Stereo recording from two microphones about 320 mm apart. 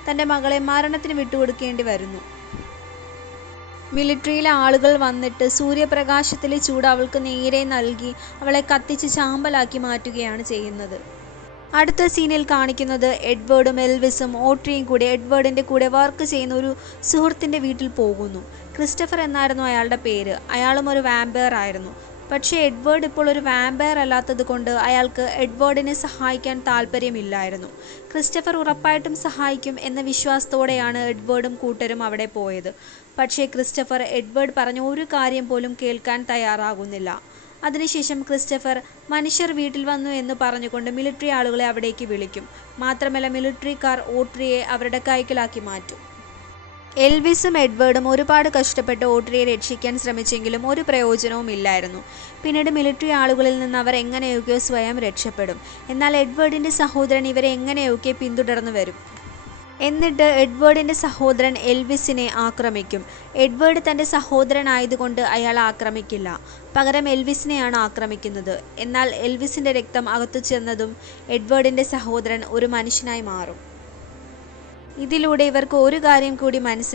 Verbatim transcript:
തൻ്റെ മകളെ മരണത്തിന് വിട്ടുകൊടുക്കേണ്ടി വരുന്നു. മിലിറ്ററിയിലെ ആളുകൾ വന്നിട്ട് സൂര്യപ്രകാശത്തിലെ ചൂട് അവൾക്ക് നേരെ നൽകി അവളെ കത്തിച്ച് ചാമ്പലാക്കി മാറ്റുകയാണ് ചെയ്യുന്നത്. അടുത്ത സീനിൽ കാണിക്കുന്നത് എഡ്വേർഡും എൽവിസും ഓട്രിയും കൂടി എഡ്വേർഡിൻ്റെ കൂടെ വർക്ക് ചെയ്യുന്ന ഒരു സുഹൃത്തിൻ്റെ വീട്ടിൽ പോകുന്നു. ക്രിസ്റ്റഫർ എന്നായിരുന്നു അയാളുടെ പേര്. അയാളും ഒരു വാമ്പയർ ആയിരുന്നു. പക്ഷേ എഡ്വേർഡ് ഇപ്പോൾ ഒരു വാമ്പയർ അല്ലാത്തത് കൊണ്ട് അയാൾക്ക് എഡ്വേർഡിനെ സഹായിക്കാൻ താല്പര്യമില്ലായിരുന്നു. ക്രിസ്റ്റഫർ ഉറപ്പായിട്ടും സഹായിക്കും എന്ന വിശ്വാസത്തോടെയാണ് എഡ്വേർഡും കൂട്ടരും അവിടെ പോയത്. പക്ഷേ ക്രിസ്റ്റഫർ എഡ്വേർഡ് പറഞ്ഞ ഒരു കാര്യം പോലും കേൾക്കാൻ തയ്യാറാകുന്നില്ല. അതിനുശേഷം ക്രിസ്റ്റഫർ മനുഷ്യർ വീട്ടിൽ വന്നു എന്ന് പറഞ്ഞുകൊണ്ട് മിലിറ്ററി ആളുകളെ അവിടേക്ക് വിളിക്കും. മാത്രമല്ല മിലിറ്ററിക്കാർ ഓട്രിയെ അവരുടെ കൈക്കലാക്കി മാറ്റും. എൽവിസും എഡ്വേർഡും ഒരുപാട് കഷ്ടപ്പെട്ട് ഓട്രിയെ രക്ഷിക്കാൻ ശ്രമിച്ചെങ്കിലും ഒരു പ്രയോജനവും ഇല്ലായിരുന്നു. പിന്നീട് മിലിറ്ററി ആളുകളിൽ നിന്ന് അവർ എങ്ങനെയൊക്കെയോ സ്വയം രക്ഷപ്പെടും. എന്നാൽ എഡ്വേർഡിൻ്റെ സഹോദരൻ ഇവരെ എങ്ങനെയൊക്കെ പിന്തുടർന്നു വരും. എന്നിട്ട് എഡ്വേർഡിൻ്റെ സഹോദരൻ എൽവിസിനെ ആക്രമിക്കും. എഡ്വേർഡ് തൻ്റെ സഹോദരനായതുകൊണ്ട് അയാൾ ആക്രമിക്കില്ല. പകരം എൽവിസിനെയാണ് ആക്രമിക്കുന്നത്. എന്നാൽ എൽവിസിൻ്റെ രക്തം അകത്തു ചെന്നതും എഡ്വേർഡിൻ്റെ സഹോദരൻ ഒരു മനുഷ്യനായി മാറും. ഇതിലൂടെ ഇവർക്ക് ഒരു കാര്യം കൂടി മനസ്സിലാക്കും.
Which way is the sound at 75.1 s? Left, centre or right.
Left.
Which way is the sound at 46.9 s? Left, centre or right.
Left.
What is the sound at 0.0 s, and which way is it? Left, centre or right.
A woman's voice, left.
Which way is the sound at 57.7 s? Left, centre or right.
Left.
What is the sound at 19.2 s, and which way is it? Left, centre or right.
A woman's voice, left.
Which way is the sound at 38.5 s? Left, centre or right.
Left.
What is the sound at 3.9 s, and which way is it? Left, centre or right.
A woman's voice, left.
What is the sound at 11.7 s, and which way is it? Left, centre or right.
A woman's voice, left.